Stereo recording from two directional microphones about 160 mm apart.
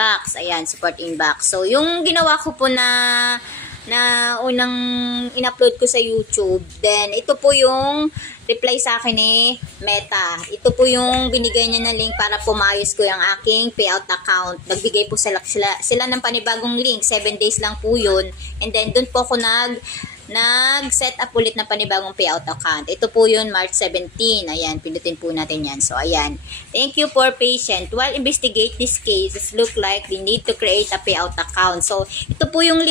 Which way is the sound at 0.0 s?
10° left (ahead or behind).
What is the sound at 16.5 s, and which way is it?
A woman's voice, 20° left (ahead or behind).